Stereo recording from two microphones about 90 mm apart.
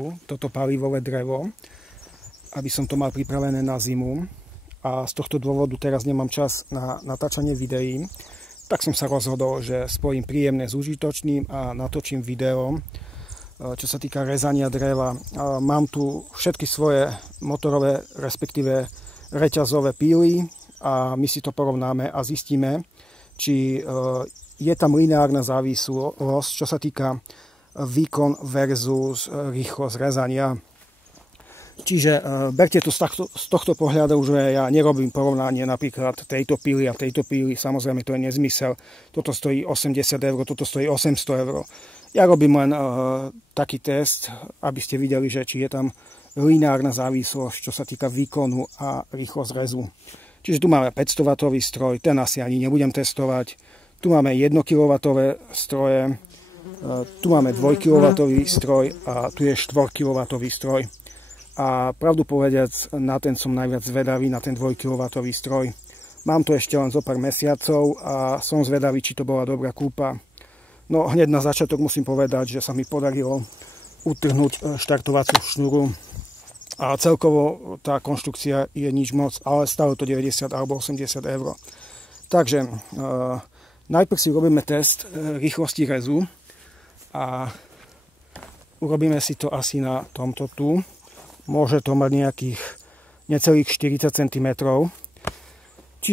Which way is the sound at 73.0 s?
30° left (ahead or behind).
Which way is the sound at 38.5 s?
10° left (ahead or behind).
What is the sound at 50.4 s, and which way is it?
Speech, 5° left (ahead or behind).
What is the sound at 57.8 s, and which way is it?
Speech, 5° left (ahead or behind).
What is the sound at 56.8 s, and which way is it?
Insect, 55° left (ahead or behind).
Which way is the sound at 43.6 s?
15° left (ahead or behind).